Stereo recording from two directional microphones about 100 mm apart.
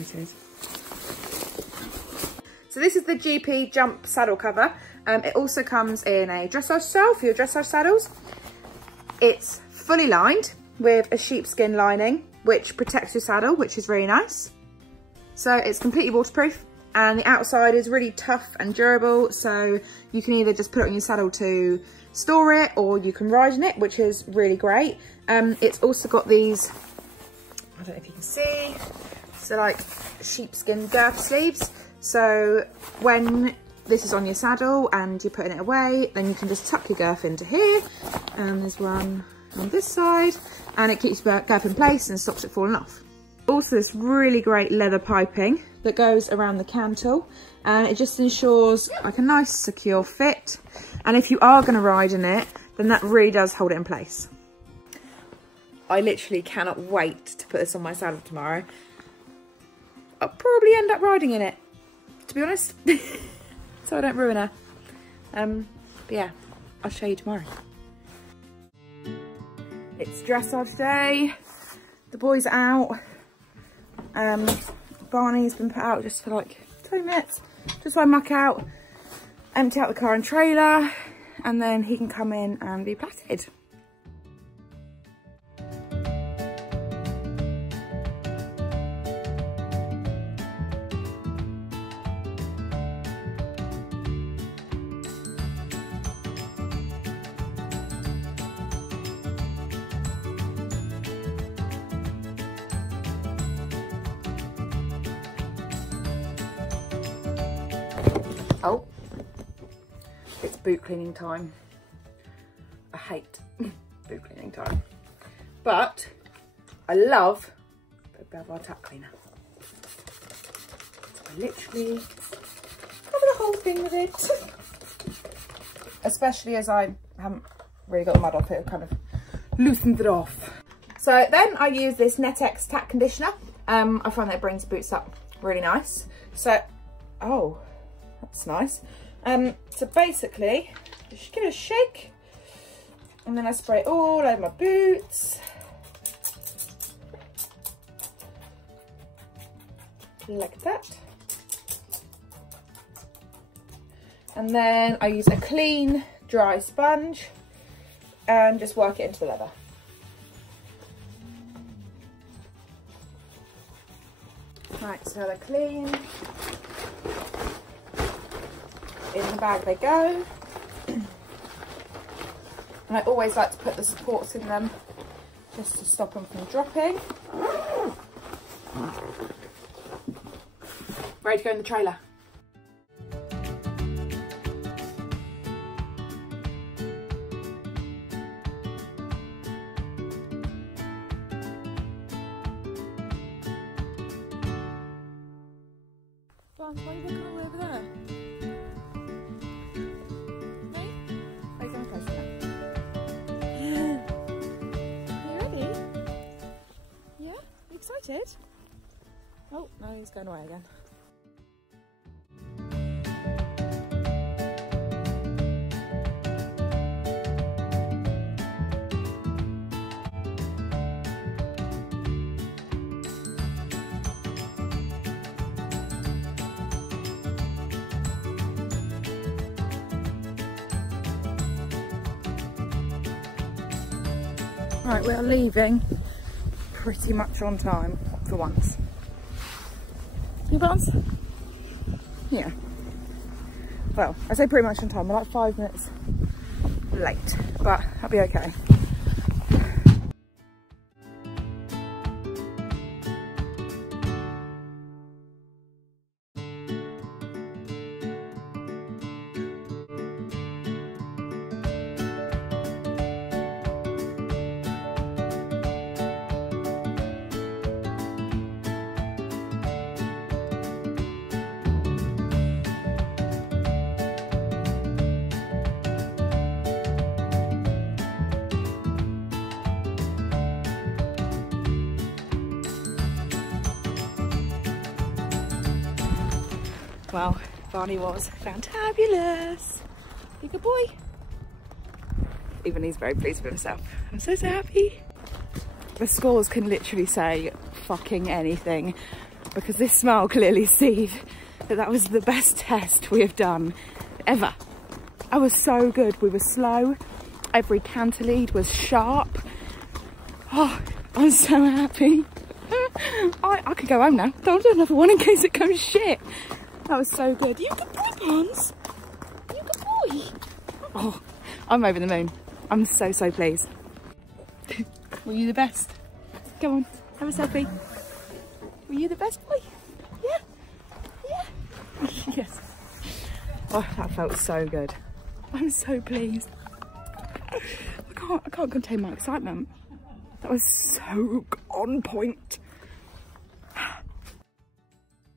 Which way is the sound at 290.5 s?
85° right.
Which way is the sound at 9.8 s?
35° right (ahead or behind).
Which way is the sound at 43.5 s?
20° right (ahead or behind).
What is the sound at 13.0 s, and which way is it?
Speech, 35° right (ahead or behind).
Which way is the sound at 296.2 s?
Centre (ahead or behind).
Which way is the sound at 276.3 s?
Centre (ahead or behind).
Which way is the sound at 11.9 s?
25° right (ahead or behind).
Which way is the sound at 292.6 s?
5° left (ahead or behind).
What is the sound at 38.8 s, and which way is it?
A woman's voice, 25° right (ahead or behind).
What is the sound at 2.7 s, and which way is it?
Speech, 40° right (ahead or behind).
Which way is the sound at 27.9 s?
25° right (ahead or behind).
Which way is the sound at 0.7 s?
Centre (ahead or behind).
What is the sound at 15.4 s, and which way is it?
Speech, 30° right (ahead or behind).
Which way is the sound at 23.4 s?
50° right (ahead or behind).